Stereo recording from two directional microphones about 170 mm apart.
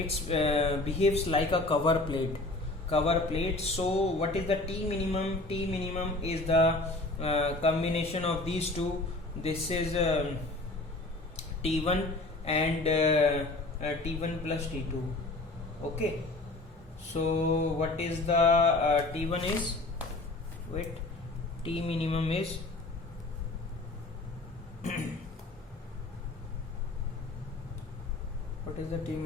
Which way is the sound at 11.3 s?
40° left (ahead or behind).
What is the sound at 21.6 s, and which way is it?
Mantra, 35° left (ahead or behind).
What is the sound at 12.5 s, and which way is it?
Speech, 35° left (ahead or behind).